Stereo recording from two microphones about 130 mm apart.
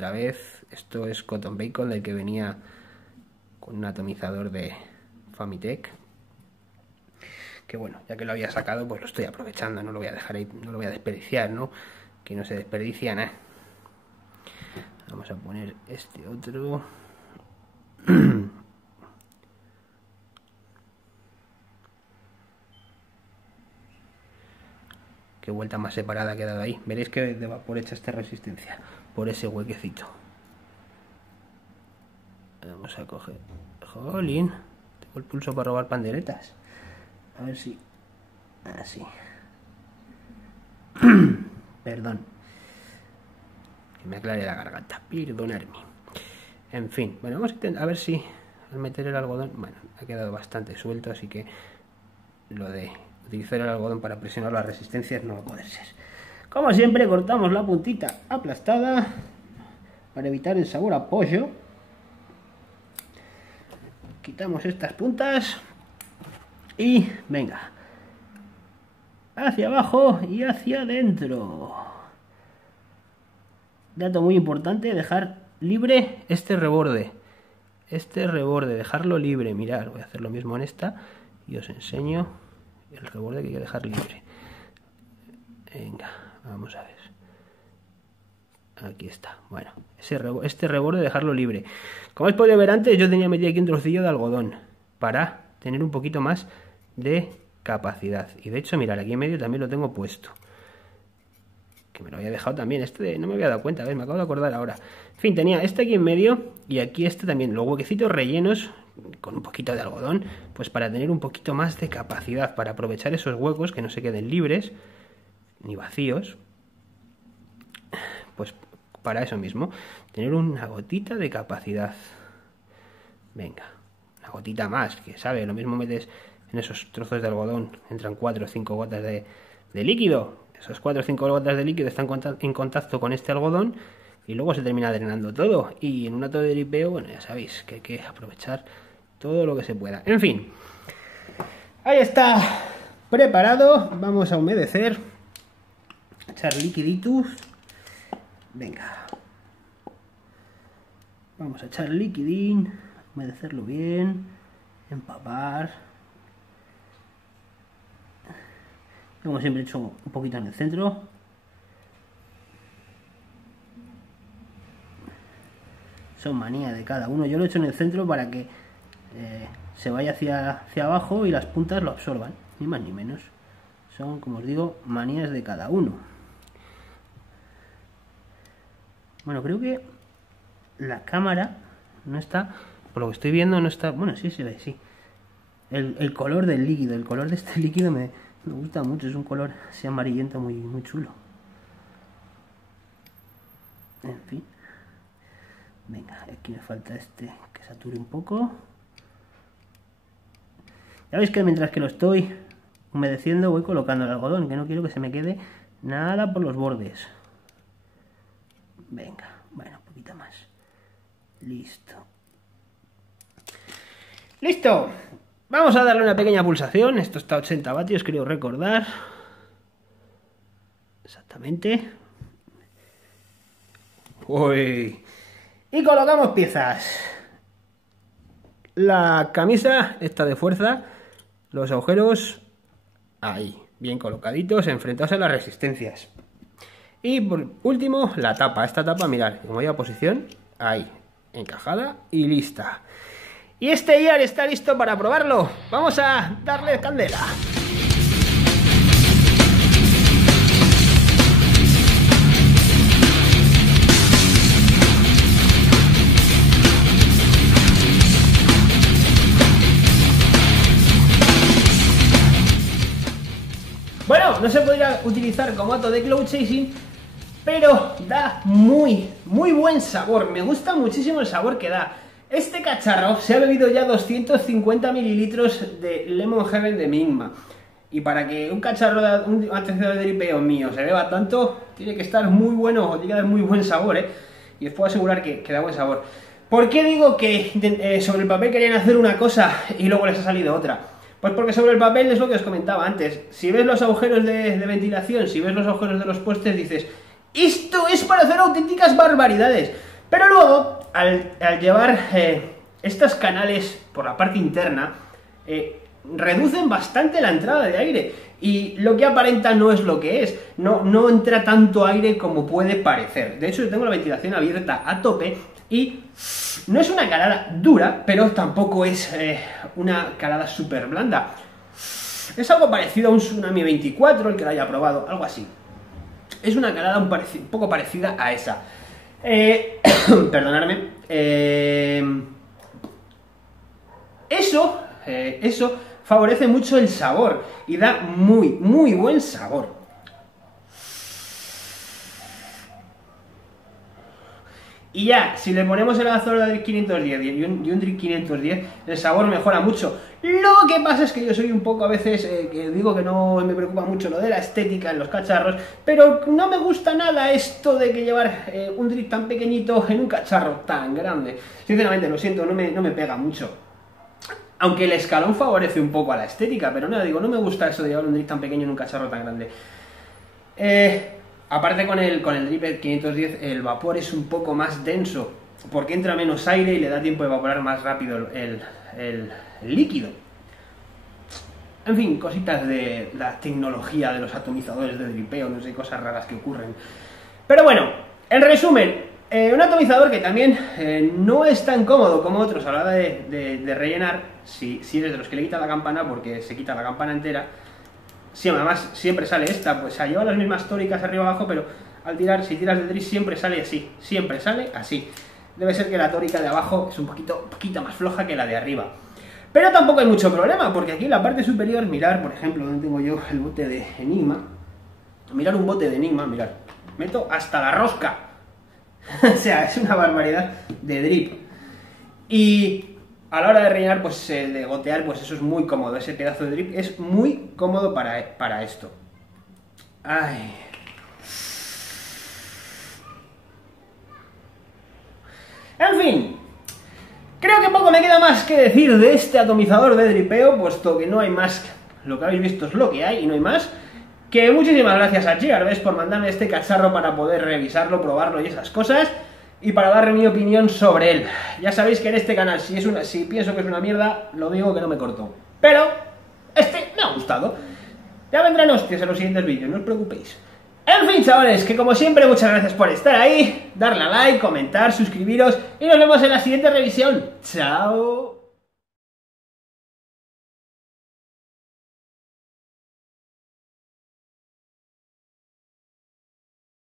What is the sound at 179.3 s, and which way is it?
Speech, 15° right (ahead or behind).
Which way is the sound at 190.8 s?
15° right (ahead or behind).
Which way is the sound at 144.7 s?
10° left (ahead or behind).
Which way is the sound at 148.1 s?
15° right (ahead or behind).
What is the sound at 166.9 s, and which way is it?
Speech, 20° right (ahead or behind).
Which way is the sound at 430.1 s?
Centre (ahead or behind).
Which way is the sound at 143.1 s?
30° left (ahead or behind).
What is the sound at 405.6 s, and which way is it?
Speech, 5° left (ahead or behind).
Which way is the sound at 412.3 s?
15° left (ahead or behind).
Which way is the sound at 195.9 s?
15° right (ahead or behind).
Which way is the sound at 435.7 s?
15° left (ahead or behind).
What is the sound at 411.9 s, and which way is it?
Speech, centre (ahead or behind).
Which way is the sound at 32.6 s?
15° right (ahead or behind).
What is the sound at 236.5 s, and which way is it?
Speech, centre (ahead or behind).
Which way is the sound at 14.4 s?
10° right (ahead or behind).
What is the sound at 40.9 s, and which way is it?
Throat clearing, 10° right (ahead or behind).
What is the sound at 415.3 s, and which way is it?
Speech, centre (ahead or behind).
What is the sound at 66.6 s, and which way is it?
Speech, 10° right (ahead or behind).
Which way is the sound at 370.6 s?
5° left (ahead or behind).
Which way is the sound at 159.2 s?
15° right (ahead or behind).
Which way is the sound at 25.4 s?
15° right (ahead or behind).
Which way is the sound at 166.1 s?
20° right (ahead or behind).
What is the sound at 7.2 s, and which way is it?
Speech, 5° right (ahead or behind).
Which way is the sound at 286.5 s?
5° left (ahead or behind).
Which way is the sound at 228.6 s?
15° right (ahead or behind).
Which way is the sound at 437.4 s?
Centre (ahead or behind).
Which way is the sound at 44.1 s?
10° right (ahead or behind).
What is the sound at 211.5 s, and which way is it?
A man's voice, 15° right (ahead or behind).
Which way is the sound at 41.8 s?
20° right (ahead or behind).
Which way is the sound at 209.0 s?
15° right (ahead or behind).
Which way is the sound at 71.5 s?
10° right (ahead or behind).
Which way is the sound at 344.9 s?
5° left (ahead or behind).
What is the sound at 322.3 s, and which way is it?
A man's voice, centre (ahead or behind).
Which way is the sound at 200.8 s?
15° right (ahead or behind).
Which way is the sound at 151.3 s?
15° right (ahead or behind).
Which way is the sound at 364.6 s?
5° left (ahead or behind).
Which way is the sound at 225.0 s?
25° right (ahead or behind).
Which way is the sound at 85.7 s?
10° right (ahead or behind).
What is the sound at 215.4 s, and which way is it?
Speech, centre (ahead or behind).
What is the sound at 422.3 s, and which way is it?
Speech, centre (ahead or behind).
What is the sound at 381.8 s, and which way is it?
Speech, 10° left (ahead or behind).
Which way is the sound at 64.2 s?
10° left (ahead or behind).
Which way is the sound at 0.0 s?
15° right (ahead or behind).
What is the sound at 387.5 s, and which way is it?
A woman's voice, centre (ahead or behind).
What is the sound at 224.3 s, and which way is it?
Speech, centre (ahead or behind).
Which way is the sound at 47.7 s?
15° right (ahead or behind).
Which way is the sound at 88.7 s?
10° right (ahead or behind).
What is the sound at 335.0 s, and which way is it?
A man's voice, 5° left (ahead or behind).